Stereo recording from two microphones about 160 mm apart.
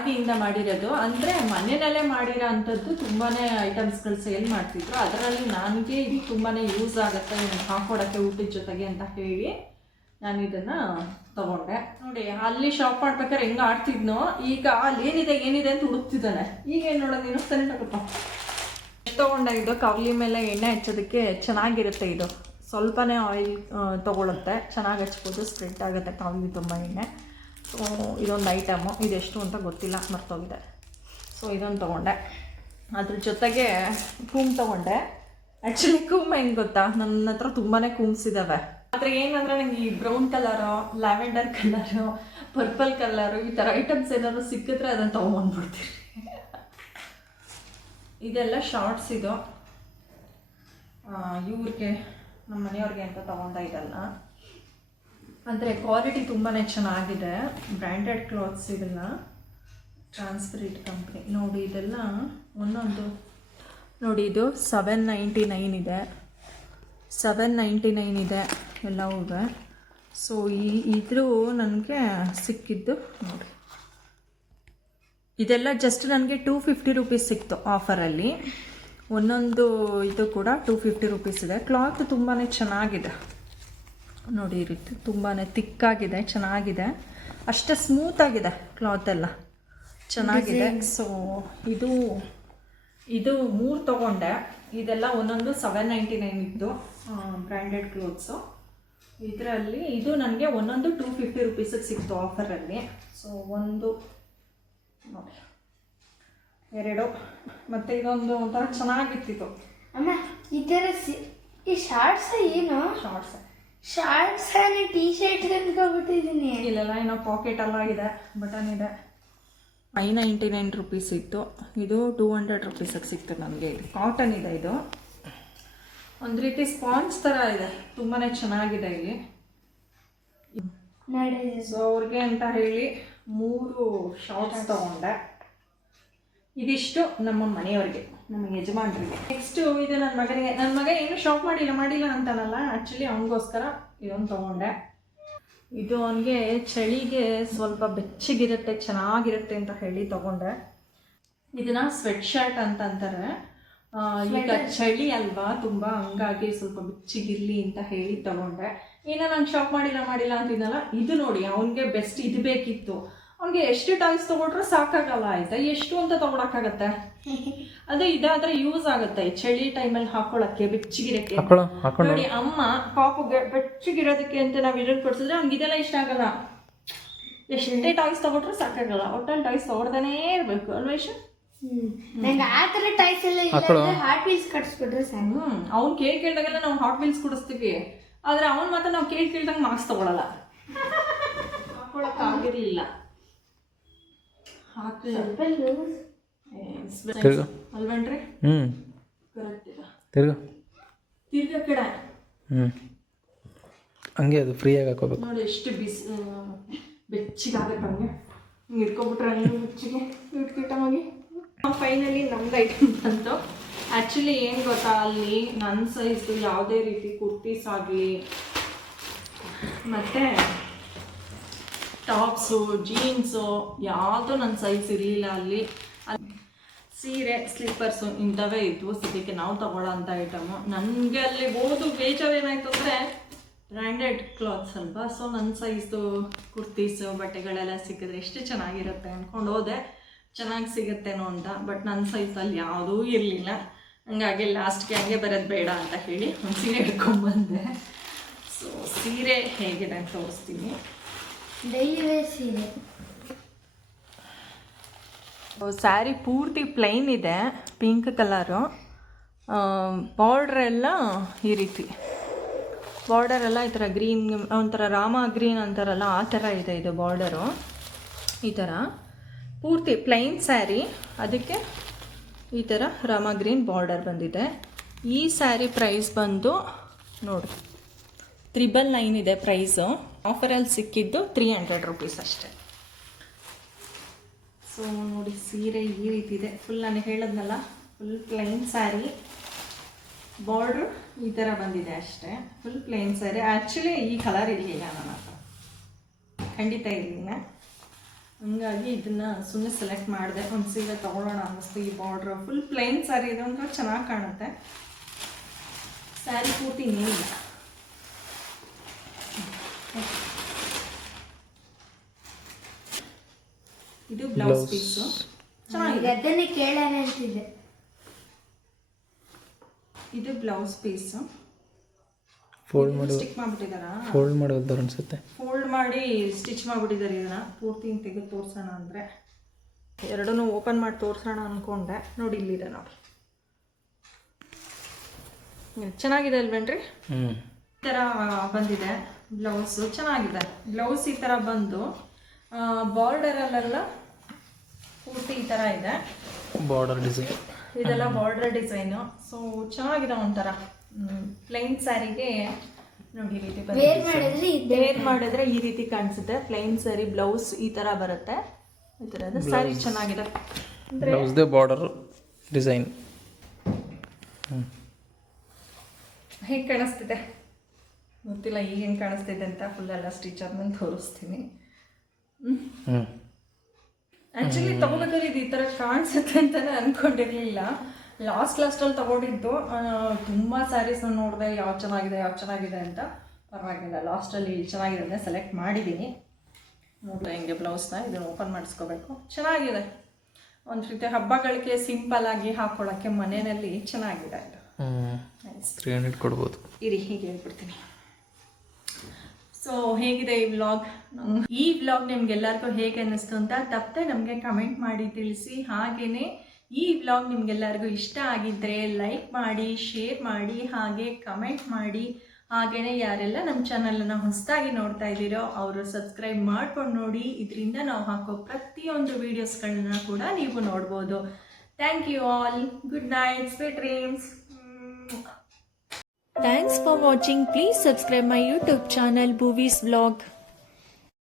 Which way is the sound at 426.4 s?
60° left (ahead or behind).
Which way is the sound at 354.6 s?
5° left (ahead or behind).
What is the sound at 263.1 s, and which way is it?
A woman's voice, 10° left (ahead or behind).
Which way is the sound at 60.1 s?
Centre (ahead or behind).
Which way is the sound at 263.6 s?
10° left (ahead or behind).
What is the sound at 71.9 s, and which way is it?
Speech, 20° left (ahead or behind).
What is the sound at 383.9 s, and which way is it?
A woman's voice, centre (ahead or behind).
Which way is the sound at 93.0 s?
5° left (ahead or behind).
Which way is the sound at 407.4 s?
5° left (ahead or behind).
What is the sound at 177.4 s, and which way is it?
A woman's voice, 5° left (ahead or behind).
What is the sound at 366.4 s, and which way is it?
Speech, centre (ahead or behind).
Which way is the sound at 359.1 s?
Centre (ahead or behind).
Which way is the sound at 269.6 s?
10° left (ahead or behind).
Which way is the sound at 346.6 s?
Centre (ahead or behind).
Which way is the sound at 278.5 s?
50° left (ahead or behind).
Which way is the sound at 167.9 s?
Centre (ahead or behind).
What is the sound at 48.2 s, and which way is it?
A woman's voice, centre (ahead or behind).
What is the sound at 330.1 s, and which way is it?
Speech, 10° left (ahead or behind).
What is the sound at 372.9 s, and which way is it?
Speech, centre (ahead or behind).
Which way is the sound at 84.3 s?
5° left (ahead or behind).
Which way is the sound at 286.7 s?
Centre (ahead or behind).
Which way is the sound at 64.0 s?
10° left (ahead or behind).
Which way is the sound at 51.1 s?
Centre (ahead or behind).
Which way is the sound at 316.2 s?
20° left (ahead or behind).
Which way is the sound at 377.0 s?
Centre (ahead or behind).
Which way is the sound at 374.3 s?
Centre (ahead or behind).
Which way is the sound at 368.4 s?
Centre (ahead or behind).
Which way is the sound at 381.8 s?
Centre (ahead or behind).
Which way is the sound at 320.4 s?
Centre (ahead or behind).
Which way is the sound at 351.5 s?
Centre (ahead or behind).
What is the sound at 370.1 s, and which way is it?
Speech, 5° left (ahead or behind).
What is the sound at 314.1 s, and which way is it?
A woman's voice, centre (ahead or behind).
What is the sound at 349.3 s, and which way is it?
A woman's voice, centre (ahead or behind).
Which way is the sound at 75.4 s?
Centre (ahead or behind).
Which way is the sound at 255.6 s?
10° left (ahead or behind).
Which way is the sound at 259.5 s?
Centre (ahead or behind).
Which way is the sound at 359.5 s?
10° left (ahead or behind).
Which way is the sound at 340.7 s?
Centre (ahead or behind).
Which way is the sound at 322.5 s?
Centre (ahead or behind).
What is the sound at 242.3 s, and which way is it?
Speech, centre (ahead or behind).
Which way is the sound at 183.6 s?
5° left (ahead or behind).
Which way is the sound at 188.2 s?
Centre (ahead or behind).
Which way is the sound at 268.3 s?
10° left (ahead or behind).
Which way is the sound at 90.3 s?
15° left (ahead or behind).